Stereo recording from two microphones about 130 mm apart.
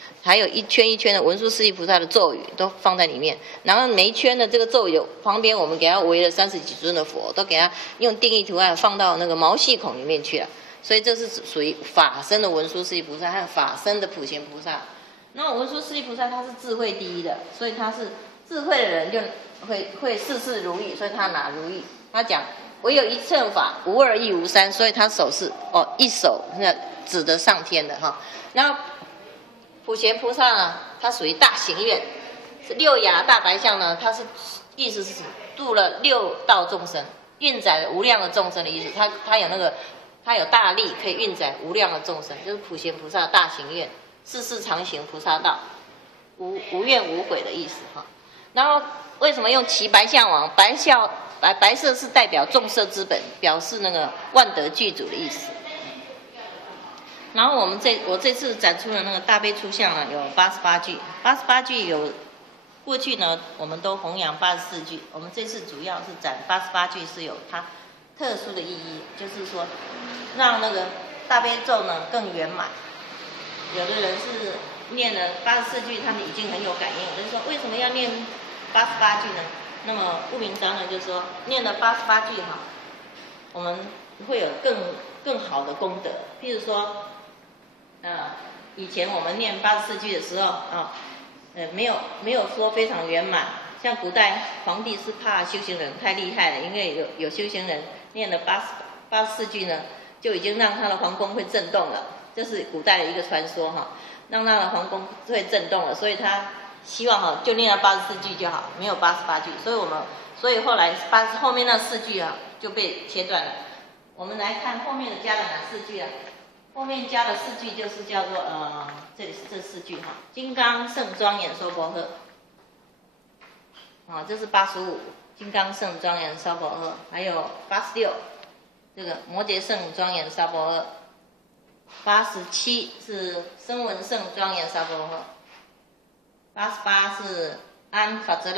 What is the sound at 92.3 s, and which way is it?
A woman's voice, 90° left.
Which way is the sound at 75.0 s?
90° left.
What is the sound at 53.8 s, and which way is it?
A woman's voice, 75° right (ahead or behind).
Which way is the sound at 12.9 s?
90° right.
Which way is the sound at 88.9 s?
90° left.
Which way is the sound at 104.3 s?
80° left.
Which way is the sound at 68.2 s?
30° left (ahead or behind).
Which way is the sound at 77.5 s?
90° left.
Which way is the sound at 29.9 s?
40° right (ahead or behind).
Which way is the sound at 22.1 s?
50° right (ahead or behind).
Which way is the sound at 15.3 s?
50° right (ahead or behind).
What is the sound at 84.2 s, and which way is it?
A woman's voice, 65° left (ahead or behind).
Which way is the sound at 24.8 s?
90° right.